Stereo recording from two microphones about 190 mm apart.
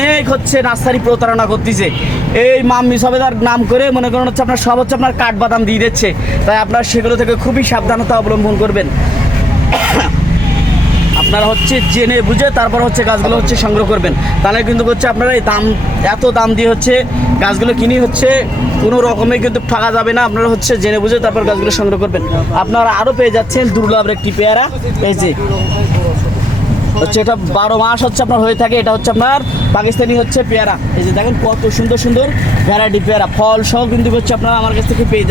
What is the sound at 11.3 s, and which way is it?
Speech, 10° left (ahead or behind).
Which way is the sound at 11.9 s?
15° right (ahead or behind).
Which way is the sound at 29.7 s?
35° left (ahead or behind).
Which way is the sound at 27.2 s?
30° left (ahead or behind).